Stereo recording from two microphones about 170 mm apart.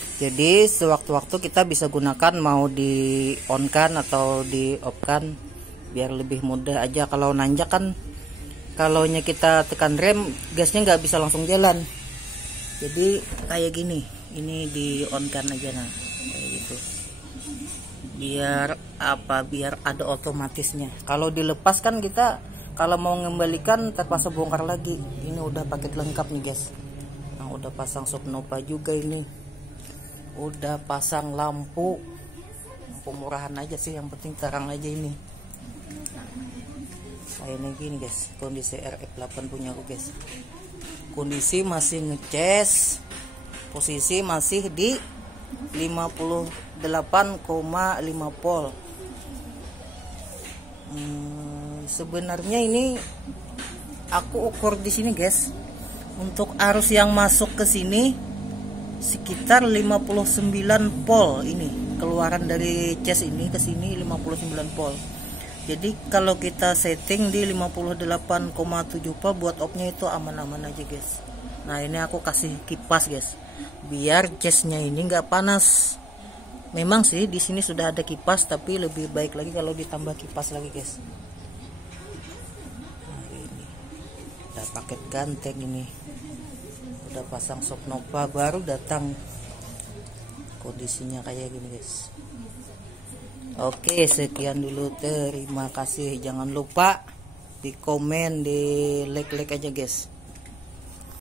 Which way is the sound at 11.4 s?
20° left (ahead or behind).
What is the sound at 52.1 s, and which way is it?
Speech, 5° right (ahead or behind).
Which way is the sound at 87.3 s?
10° right (ahead or behind).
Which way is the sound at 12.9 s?
10° left (ahead or behind).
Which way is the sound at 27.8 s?
Centre (ahead or behind).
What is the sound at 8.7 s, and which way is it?
Speech, centre (ahead or behind).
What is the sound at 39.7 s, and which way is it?
Speech, centre (ahead or behind).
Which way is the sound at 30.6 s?
5° left (ahead or behind).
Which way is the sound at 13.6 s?
Centre (ahead or behind).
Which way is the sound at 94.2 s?
5° left (ahead or behind).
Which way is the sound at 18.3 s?
Centre (ahead or behind).